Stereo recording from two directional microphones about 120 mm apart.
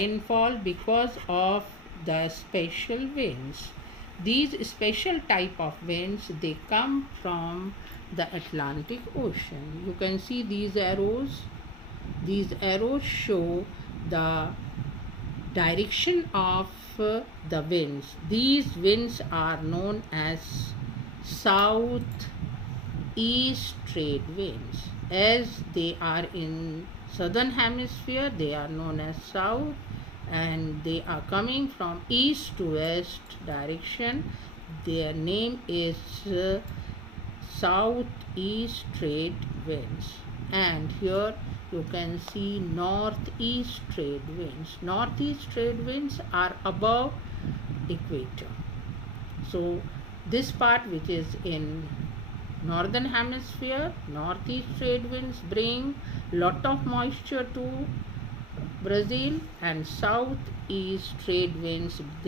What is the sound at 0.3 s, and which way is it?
Speech, 90° left.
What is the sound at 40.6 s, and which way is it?
A woman's voice, 35° left (ahead or behind).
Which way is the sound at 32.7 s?
35° left (ahead or behind).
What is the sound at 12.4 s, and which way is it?
Speech, 40° left (ahead or behind).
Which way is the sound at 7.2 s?
50° left (ahead or behind).